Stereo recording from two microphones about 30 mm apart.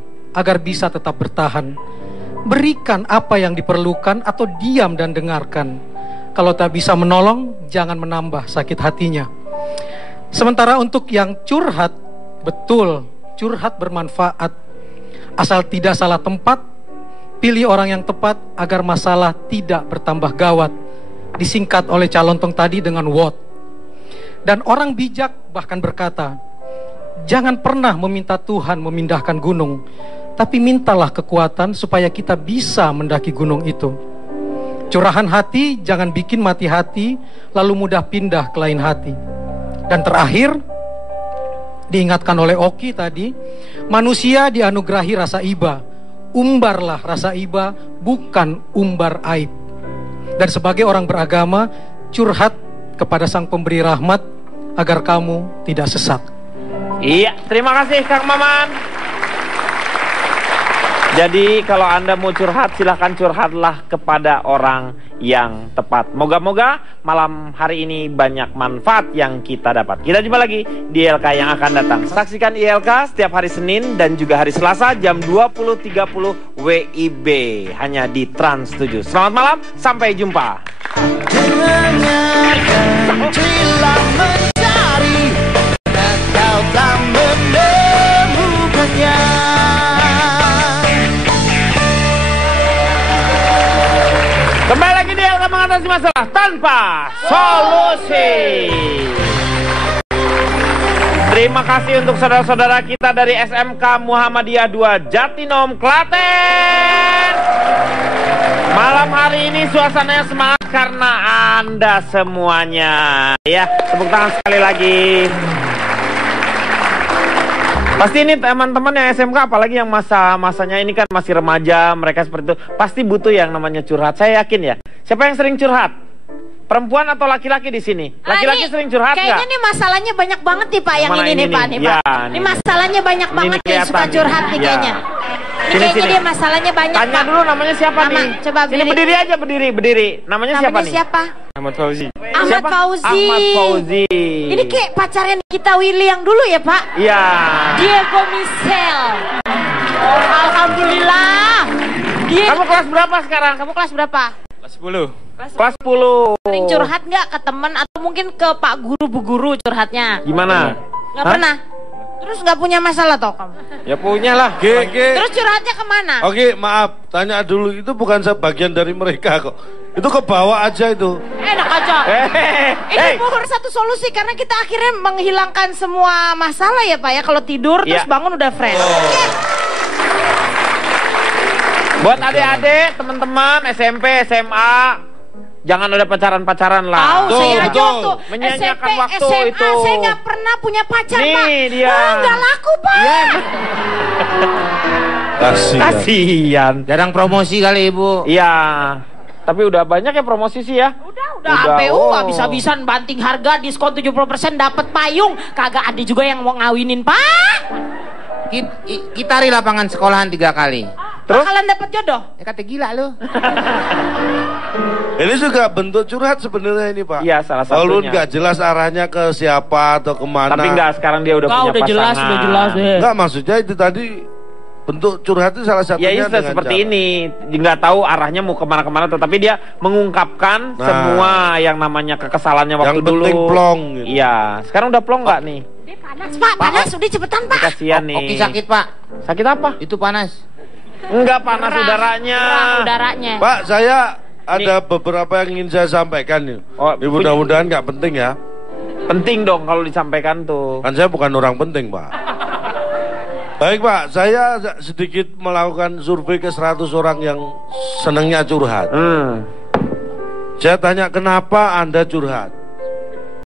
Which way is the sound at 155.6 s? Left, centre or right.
Centre.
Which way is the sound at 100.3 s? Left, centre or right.
Centre.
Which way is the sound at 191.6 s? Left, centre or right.
Centre.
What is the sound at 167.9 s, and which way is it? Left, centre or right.
A man's voice, centre.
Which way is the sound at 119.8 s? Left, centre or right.
Centre.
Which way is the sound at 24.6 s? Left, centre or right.
Centre.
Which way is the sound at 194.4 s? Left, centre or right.
Centre.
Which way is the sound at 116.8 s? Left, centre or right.
Centre.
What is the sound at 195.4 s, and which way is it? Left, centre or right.
A woman's voice, centre.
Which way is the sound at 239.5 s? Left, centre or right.
Centre.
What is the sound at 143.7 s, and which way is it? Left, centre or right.
A woman's voice, centre.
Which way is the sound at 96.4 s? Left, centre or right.
Centre.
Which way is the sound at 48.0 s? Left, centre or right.
Centre.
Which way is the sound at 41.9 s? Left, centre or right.
Centre.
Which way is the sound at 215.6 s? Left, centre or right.
Centre.